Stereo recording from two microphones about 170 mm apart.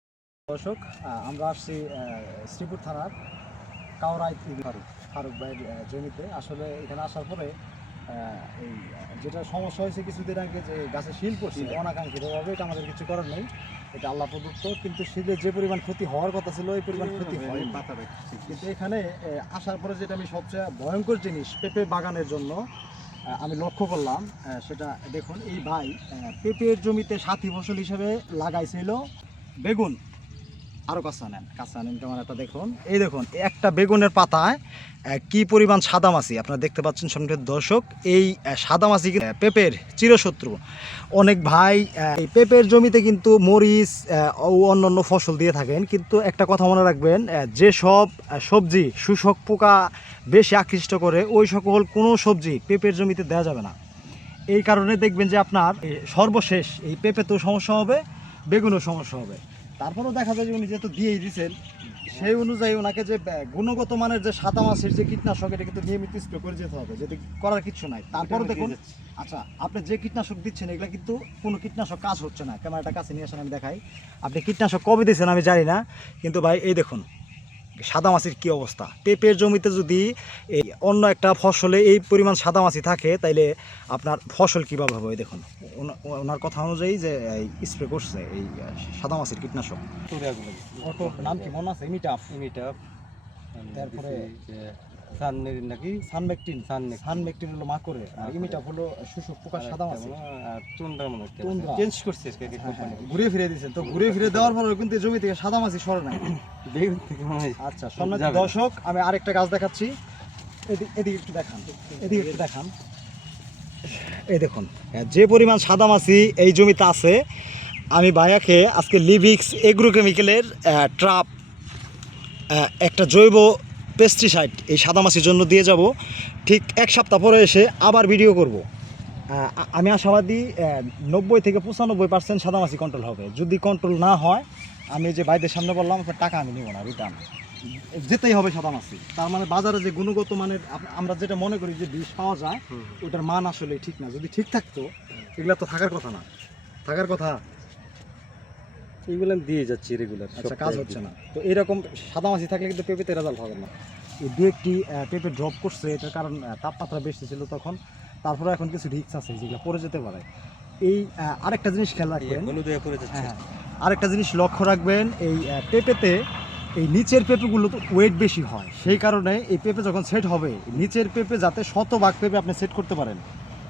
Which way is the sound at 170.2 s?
20° left (ahead or behind).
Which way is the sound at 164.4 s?
5° left (ahead or behind).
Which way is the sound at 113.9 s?
60° right (ahead or behind).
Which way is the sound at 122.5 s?
45° right (ahead or behind).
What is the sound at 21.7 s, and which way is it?
Speech, 10° left (ahead or behind).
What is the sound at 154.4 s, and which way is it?
Speech, 20° left (ahead or behind).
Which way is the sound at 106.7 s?
10° left (ahead or behind).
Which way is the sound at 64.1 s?
15° right (ahead or behind).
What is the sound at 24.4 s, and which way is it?
Speech, 5° left (ahead or behind).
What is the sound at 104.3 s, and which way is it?
Speech, 25° right (ahead or behind).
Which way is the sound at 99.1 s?
25° right (ahead or behind).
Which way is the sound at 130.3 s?
45° right (ahead or behind).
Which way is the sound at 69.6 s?
20° right (ahead or behind).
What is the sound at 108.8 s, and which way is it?
Speech, 10° right (ahead or behind).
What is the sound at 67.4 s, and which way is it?
Speech, 20° right (ahead or behind).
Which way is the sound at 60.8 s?
10° right (ahead or behind).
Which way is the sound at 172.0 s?
30° left (ahead or behind).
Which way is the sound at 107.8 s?
15° right (ahead or behind).